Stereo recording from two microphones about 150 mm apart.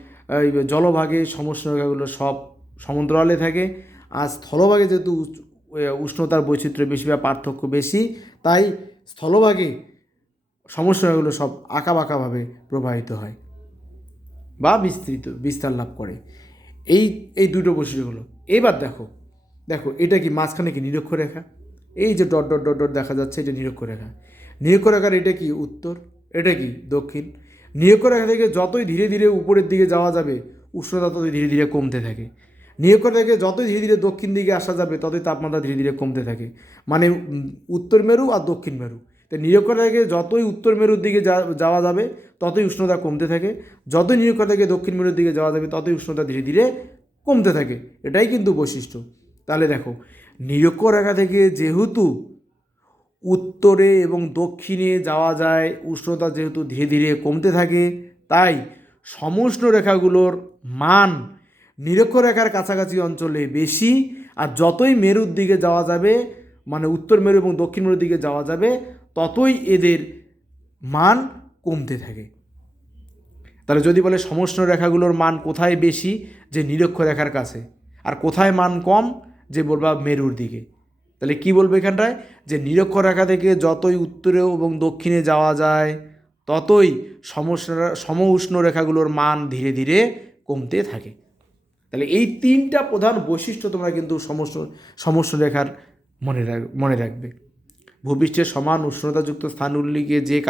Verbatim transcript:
জলভাগে সমুদ্র রেখাগুলো সব সমান্তরালে থাকে, আর স্থলভাগে যেহেতু উষ্ণতার বৈচিত্র্য বেশি বা পার্থক্য বেশি, তাই স্থলভাগে সমুদ্র রেখাগুলো সব আঁকা বাঁকাভাবে প্রবাহিত হয় বা বিস্তৃত বিস্তার লাভ করে। এই এই দুটো বৈশিষ্ট্যগুলো। এবার দেখো দেখো এটা কি মাঝখানে কি নিরক্ষরেখা, এই যে ডট ডট ডট ডট দেখা যাচ্ছে এটা নিরক্ষরেখা। নিরক্ষরেখার এটা কি উত্তর, এটা কি দক্ষিণ। নিরক্ষরেখা থেকে যতই ধীরে ধীরে উপরের দিকে যাওয়া যাবে উষ্ণতা ততই ধীরে ধীরে কমতে থাকে। নিরক্ষরেখা থেকে যতই ধীরে ধীরে দক্ষিণ দিকে আসা যাবে ততই তাপমাত্রা ধীরে ধীরে কমতে থাকে, মানে উত্তর মেরু আর দক্ষিণ মেরু। তো নিরক্ষরেখা থেকে যতই উত্তর মেরুর দিকে যাওয়া যাবে ততই উষ্ণতা কমতে থাকে, যতই নিরক্ষরেখা থেকে দক্ষিণ মেরুর দিকে যাওয়া যাবে ততই উষ্ণতা ধীরে ধীরে কমতে থাকে। এটাই কিন্তু বৈশিষ্ট্য। তাহলে দেখো নিরক্ষরেখা থেকে যেহেতু উত্তরে এবং দক্ষিণে যাওয়া যায়, উষ্ণতা যেহেতু ধীরে ধীরে কমতে থাকে, তাই সমুষ্ণ রেখাগুলোর মান নিরক্ষরেখার কাছাকাছি অঞ্চলে বেশি, আর যতই মেরুর দিকে যাওয়া যাবে মানে উত্তর মেরু এবং দক্ষিণ মেরুর দিকে যাওয়া যাবে ততই এদের মান কমতে থাকে। তাহলে যদি বলে সমুষ্ণ রেখাগুলোর মান কোথায় বেশি, যে নিরক্ষরেখার কাছে, আর কোথায় মান কম, যে বলবা মেরুর দিকে। তাহলে কি বলবো এখানটায়, যে নিরক্ষরেখা থেকে যতই উত্তরে এবং দক্ষিণে যাওয়া যায় ততই সম উষ্ণ রেখাগুলোর মান ধীরে ধীরে কমতে থাকে। তাহলে এই তিনটা প্রধান বৈশিষ্ট্য তোমরা কিন্তু সমুষ্ণ সমুষ্ণ রেখার মনে রাখ মনে রাখবে। ভূপৃষ্ঠের সমান উষ্ণতাযুক্ত স্থানগুলিকে যে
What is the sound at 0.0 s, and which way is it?
Speech, 15° left (ahead or behind).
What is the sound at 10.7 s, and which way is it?
Speech, 15° left (ahead or behind).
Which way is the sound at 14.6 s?
10° left (ahead or behind).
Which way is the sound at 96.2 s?
10° right (ahead or behind).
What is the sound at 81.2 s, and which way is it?
A man's voice, 5° left (ahead or behind).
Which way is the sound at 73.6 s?
5° left (ahead or behind).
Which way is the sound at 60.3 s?
10° left (ahead or behind).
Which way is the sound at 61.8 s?
20° left (ahead or behind).